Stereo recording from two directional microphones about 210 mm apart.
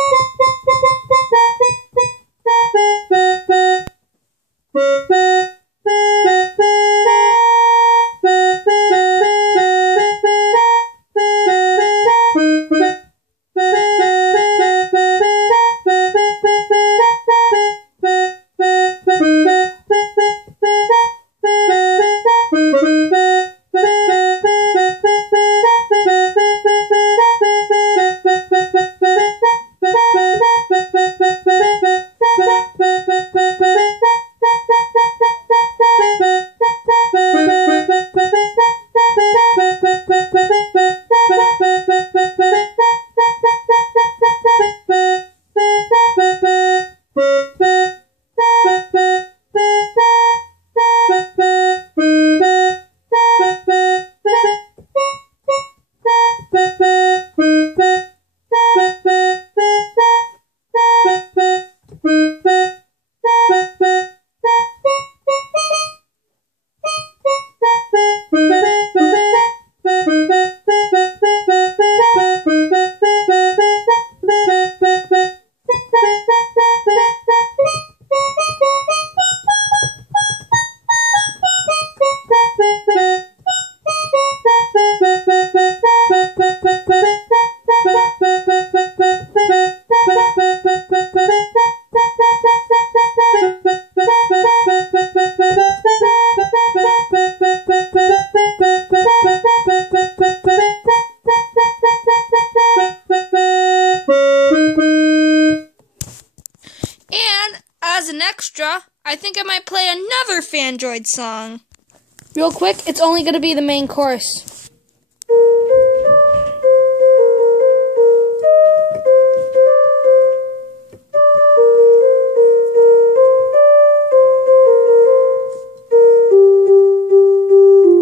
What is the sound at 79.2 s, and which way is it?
Music, 35° right (ahead or behind).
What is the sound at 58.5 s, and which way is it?
Music, 35° right (ahead or behind).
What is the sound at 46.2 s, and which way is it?
Music, 25° right (ahead or behind).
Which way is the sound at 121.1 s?
40° right (ahead or behind).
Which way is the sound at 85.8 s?
35° right (ahead or behind).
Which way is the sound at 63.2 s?
35° right (ahead or behind).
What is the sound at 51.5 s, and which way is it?
Music, 30° right (ahead or behind).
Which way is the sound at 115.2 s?
40° right (ahead or behind).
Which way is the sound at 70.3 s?
30° right (ahead or behind).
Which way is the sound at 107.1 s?
5° right (ahead or behind).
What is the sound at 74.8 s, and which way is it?
Keyboard, 30° right (ahead or behind).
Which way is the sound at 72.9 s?
35° right (ahead or behind).